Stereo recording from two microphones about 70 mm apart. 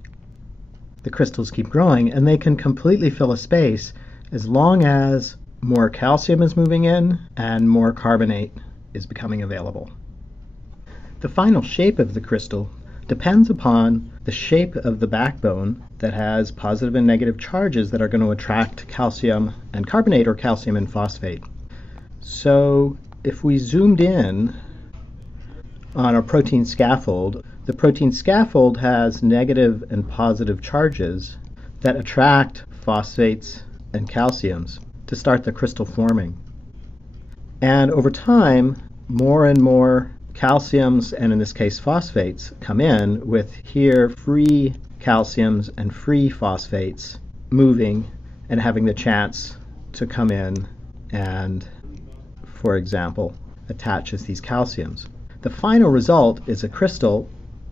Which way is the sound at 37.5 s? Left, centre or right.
Left.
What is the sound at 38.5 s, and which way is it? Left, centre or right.
Speech, left.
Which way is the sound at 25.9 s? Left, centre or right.
Centre.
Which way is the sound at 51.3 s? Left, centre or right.
Centre.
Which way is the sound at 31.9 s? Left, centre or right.
Centre.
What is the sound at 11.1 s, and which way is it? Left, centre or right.
Speech, centre.